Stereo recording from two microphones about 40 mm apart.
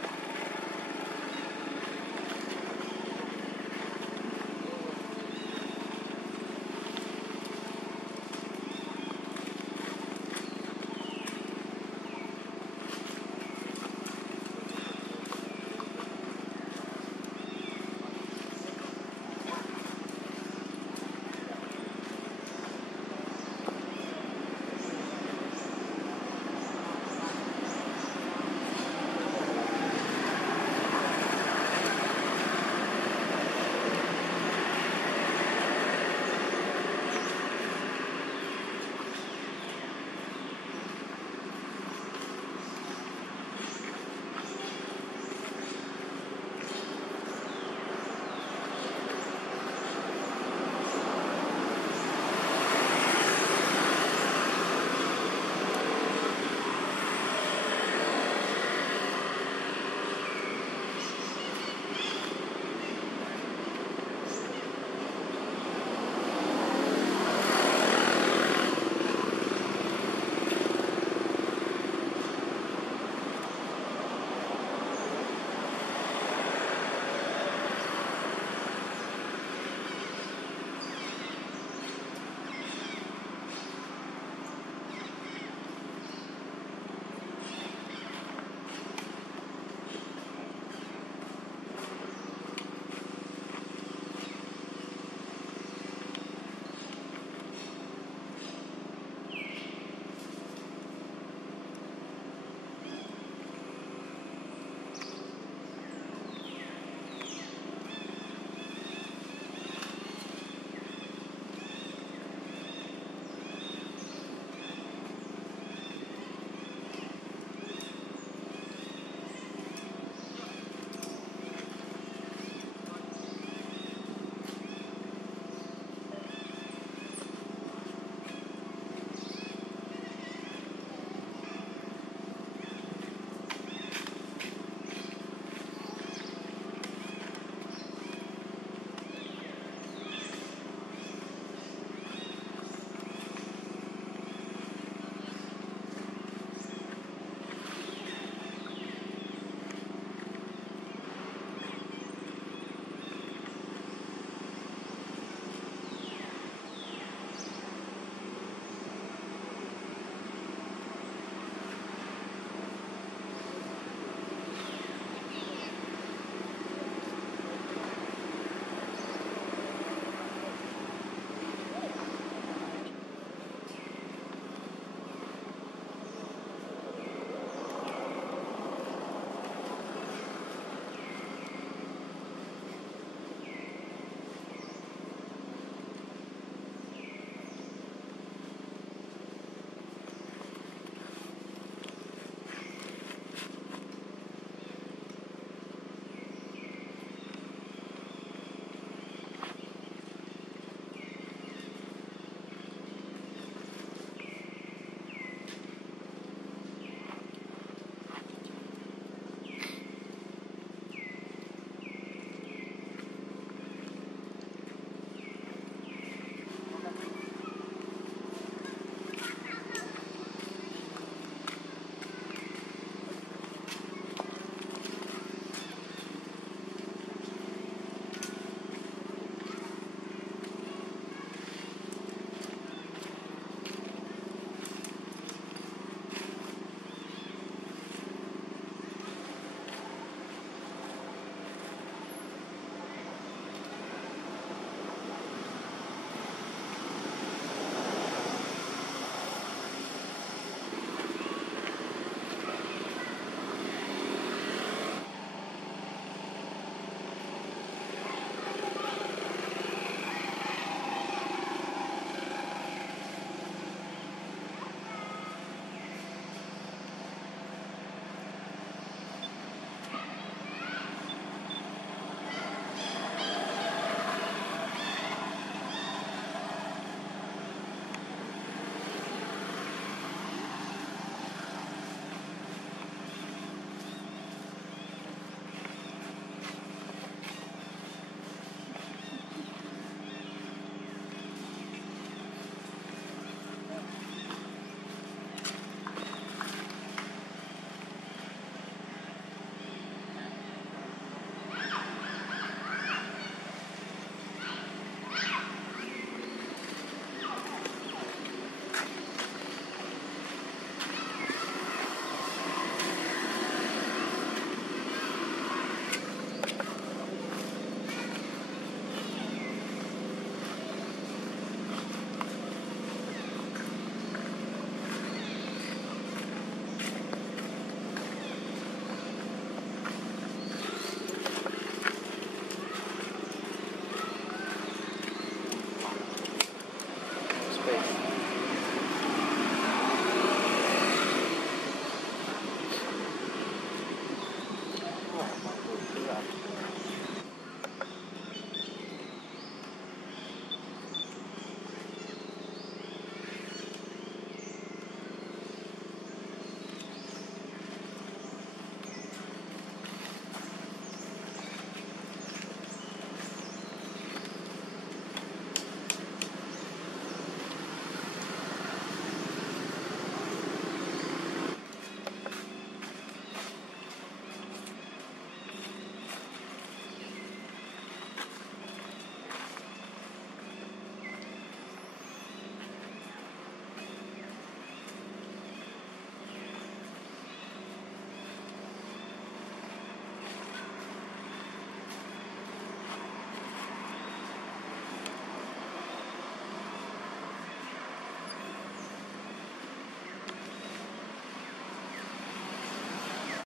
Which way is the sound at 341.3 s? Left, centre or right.
Left.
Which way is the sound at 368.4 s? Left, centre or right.
Right.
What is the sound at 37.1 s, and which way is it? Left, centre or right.
Vehicle, left.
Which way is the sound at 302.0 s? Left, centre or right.
Left.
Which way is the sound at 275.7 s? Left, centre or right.
Centre.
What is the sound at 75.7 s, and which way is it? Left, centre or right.
Vehicle, left.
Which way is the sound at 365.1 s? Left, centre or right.
Left.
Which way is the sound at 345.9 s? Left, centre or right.
Left.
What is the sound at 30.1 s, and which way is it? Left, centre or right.
Vehicle, left.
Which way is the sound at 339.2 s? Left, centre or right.
Left.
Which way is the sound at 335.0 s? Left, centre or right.
Left.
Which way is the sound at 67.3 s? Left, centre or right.
Left.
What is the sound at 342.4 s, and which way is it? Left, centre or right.
Train, centre.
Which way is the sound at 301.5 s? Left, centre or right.
Left.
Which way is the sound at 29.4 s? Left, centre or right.
Centre.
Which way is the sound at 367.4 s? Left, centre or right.
Right.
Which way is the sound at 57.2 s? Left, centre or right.
Left.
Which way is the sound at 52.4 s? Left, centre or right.
Left.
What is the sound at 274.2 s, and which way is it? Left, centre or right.
Vehicle, left.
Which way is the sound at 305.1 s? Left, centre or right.
Left.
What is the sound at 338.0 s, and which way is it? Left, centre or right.
Vehicle, centre.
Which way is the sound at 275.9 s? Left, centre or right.
Centre.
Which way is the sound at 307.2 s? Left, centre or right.
Left.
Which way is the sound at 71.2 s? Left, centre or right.
Left.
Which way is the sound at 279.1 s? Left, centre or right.
Left.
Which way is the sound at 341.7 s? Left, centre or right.
Centre.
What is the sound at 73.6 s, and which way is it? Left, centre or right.
Train, centre.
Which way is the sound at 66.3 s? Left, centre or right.
Centre.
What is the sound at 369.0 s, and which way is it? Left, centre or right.
Vehicle, centre.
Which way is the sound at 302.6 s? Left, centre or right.
Left.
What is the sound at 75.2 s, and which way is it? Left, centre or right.
Vehicle, left.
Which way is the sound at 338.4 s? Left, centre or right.
Centre.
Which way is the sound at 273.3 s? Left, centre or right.
Left.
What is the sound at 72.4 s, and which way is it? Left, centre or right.
Vehicle, centre.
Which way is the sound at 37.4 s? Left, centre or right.
Left.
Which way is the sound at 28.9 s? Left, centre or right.
Centre.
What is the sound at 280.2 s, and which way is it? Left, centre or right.
Vehicle, left.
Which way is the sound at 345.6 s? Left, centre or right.
Centre.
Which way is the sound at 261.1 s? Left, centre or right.
Centre.